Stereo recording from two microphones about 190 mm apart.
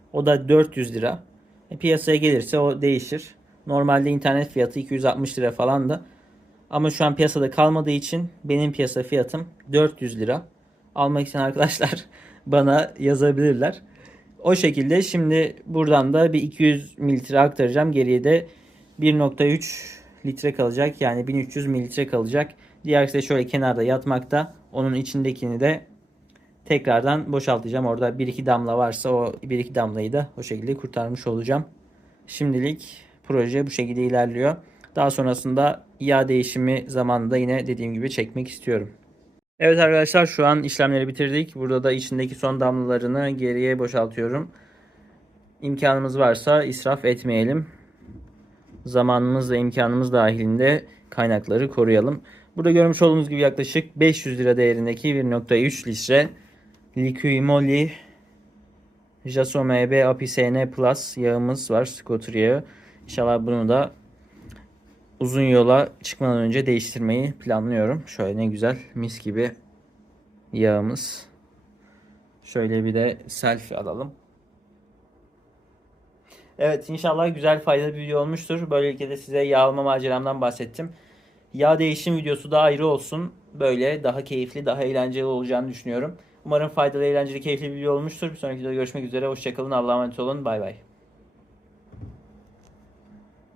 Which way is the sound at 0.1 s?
10° right (ahead or behind).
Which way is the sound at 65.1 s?
Centre (ahead or behind).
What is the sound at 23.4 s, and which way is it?
Speech, centre (ahead or behind).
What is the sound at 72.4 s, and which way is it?
Speech, 15° right (ahead or behind).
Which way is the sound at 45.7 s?
5° right (ahead or behind).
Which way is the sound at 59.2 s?
5° right (ahead or behind).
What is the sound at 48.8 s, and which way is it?
Speech, 5° right (ahead or behind).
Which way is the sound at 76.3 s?
5° right (ahead or behind).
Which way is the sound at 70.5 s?
5° right (ahead or behind).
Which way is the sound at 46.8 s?
10° right (ahead or behind).